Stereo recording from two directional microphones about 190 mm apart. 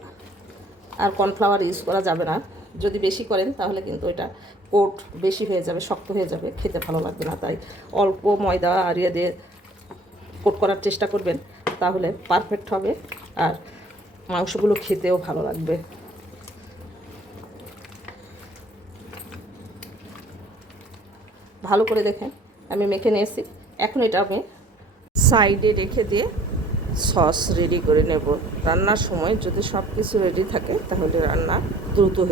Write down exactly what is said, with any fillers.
আর cornflour use করা যাবে না। যদি বেশি করেন তাহলে কিন্তু এটা কোট বেশি হয়ে যাবে, শক্ত হয়ে যাবে, খেতে ভালো লাগবে না। তাই অল্প ময়দা আর ইয়ে দিয়ে কোট করার চেষ্টা করবেন, তাহলে পারফেক্ট হবে আর মাংসগুলো খেতেও ভালো লাগবে। ভালো করে দেখেন আমি মেখে নিয়েছি। এখন এটা আমি সাইডে রেখে দিয়ে সস রেডি করে নেব। রান্নার সময় যদি সব কিছু রেডি থাকে তাহলে রান্না দ্রুত হয়ে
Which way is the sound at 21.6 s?
10° right (ahead or behind).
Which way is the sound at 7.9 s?
5° right (ahead or behind).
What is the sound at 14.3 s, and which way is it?
Speech, centre (ahead or behind).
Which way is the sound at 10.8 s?
5° right (ahead or behind).